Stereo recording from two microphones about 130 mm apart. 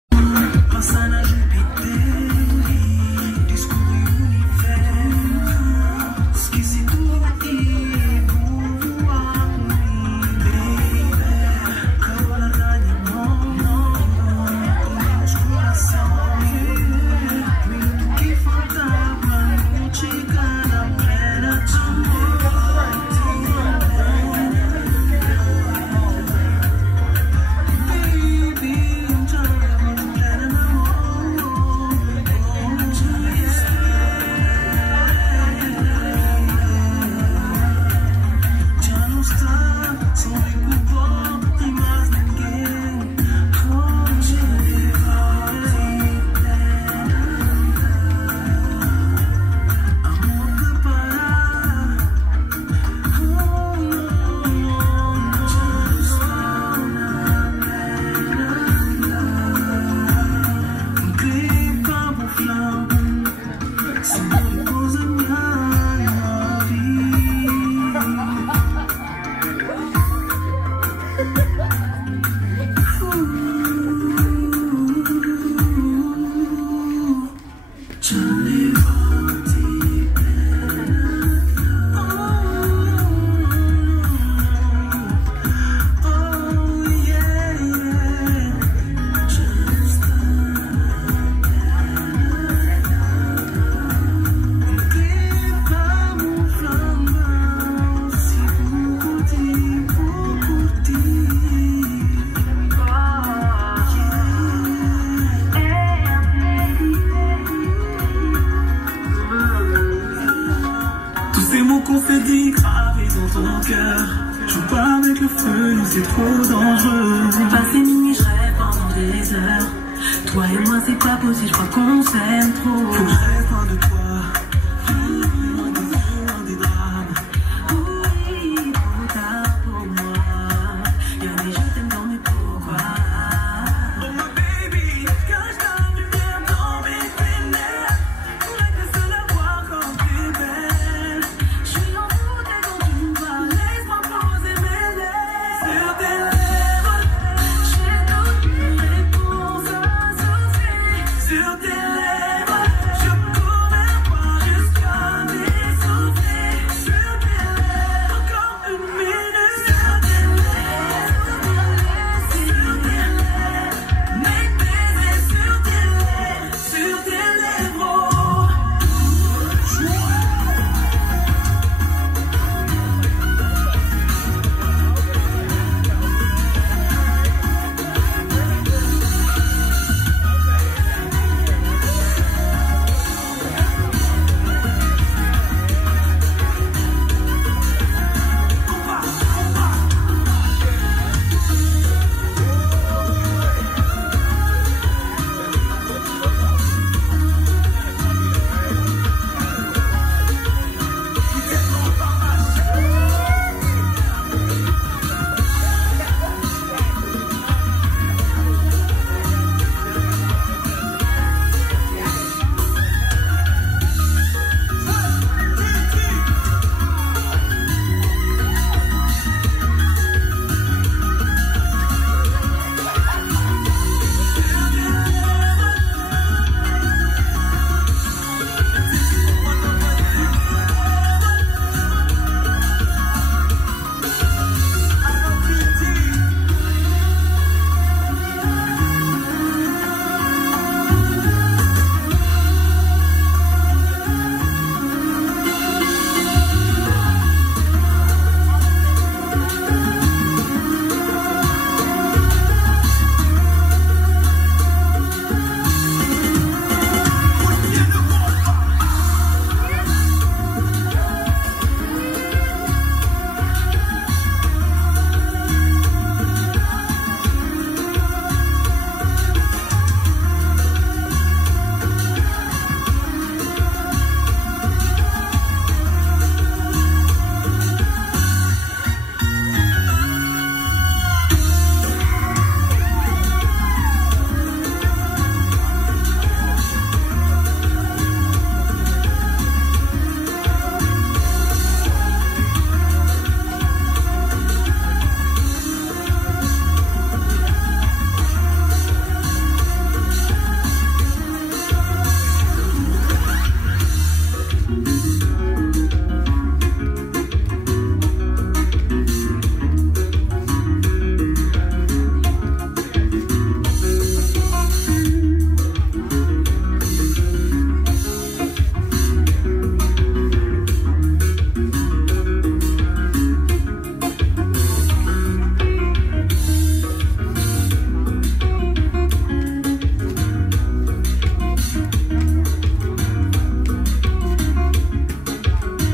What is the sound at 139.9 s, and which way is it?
Music, 55° right (ahead or behind).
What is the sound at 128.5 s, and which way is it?
Music, 55° right (ahead or behind).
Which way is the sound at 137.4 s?
55° right (ahead or behind).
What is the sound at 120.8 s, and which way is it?
Music, 60° right (ahead or behind).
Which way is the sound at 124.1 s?
60° right (ahead or behind).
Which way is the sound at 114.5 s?
60° right (ahead or behind).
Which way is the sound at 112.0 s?
60° right (ahead or behind).